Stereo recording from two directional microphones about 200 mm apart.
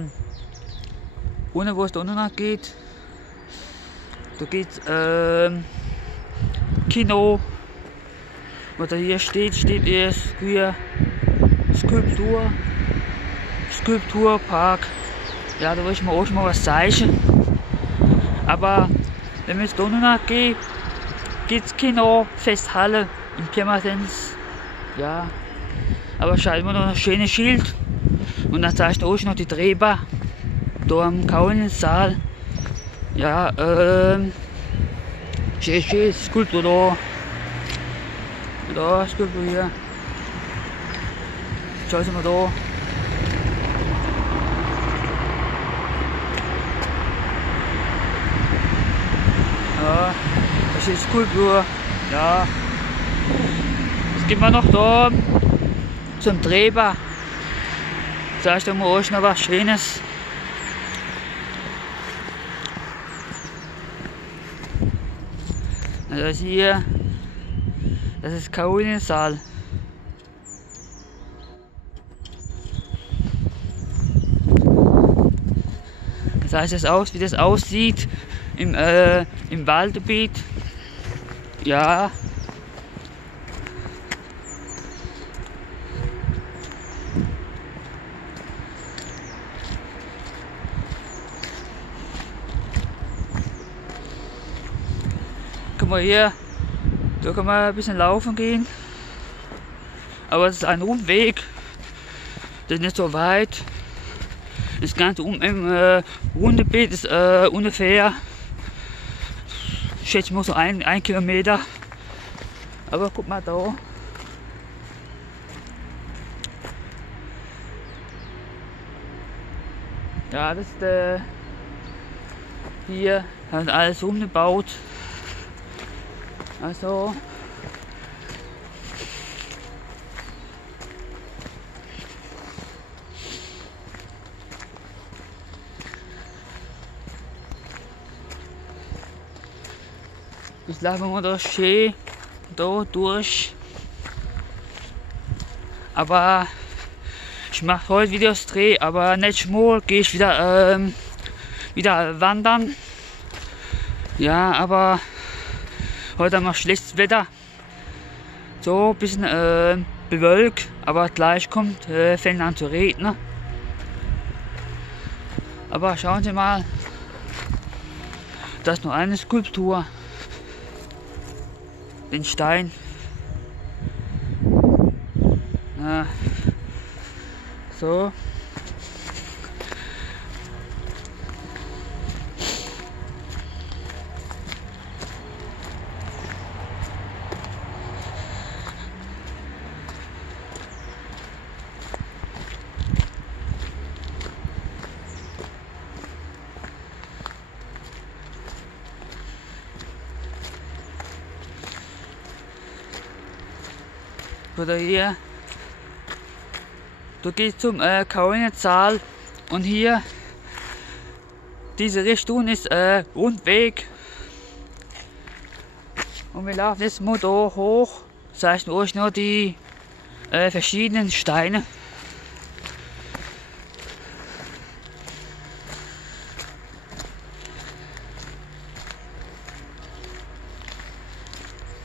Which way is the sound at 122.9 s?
5° left (ahead or behind).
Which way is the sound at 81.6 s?
5° right (ahead or behind).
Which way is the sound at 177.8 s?
25° left (ahead or behind).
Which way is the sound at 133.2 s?
25° left (ahead or behind).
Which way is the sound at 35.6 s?
5° right (ahead or behind).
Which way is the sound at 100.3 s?
5° left (ahead or behind).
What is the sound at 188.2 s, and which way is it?
Vehicle, 30° left (ahead or behind).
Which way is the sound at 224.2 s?
15° left (ahead or behind).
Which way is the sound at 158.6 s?
5° left (ahead or behind).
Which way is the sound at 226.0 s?
20° left (ahead or behind).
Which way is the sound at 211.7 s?
10° left (ahead or behind).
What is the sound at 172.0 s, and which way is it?
Speech, 15° left (ahead or behind).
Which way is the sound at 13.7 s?
10° left (ahead or behind).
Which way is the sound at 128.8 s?
5° left (ahead or behind).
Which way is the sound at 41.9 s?
10° left (ahead or behind).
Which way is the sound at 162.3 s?
5° left (ahead or behind).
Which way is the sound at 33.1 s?
Centre (ahead or behind).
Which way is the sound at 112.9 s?
15° left (ahead or behind).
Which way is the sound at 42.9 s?
60° right (ahead or behind).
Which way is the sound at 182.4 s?
25° left (ahead or behind).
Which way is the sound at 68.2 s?
5° left (ahead or behind).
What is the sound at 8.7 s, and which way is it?
Speech, 15° left (ahead or behind).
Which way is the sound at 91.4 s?
15° left (ahead or behind).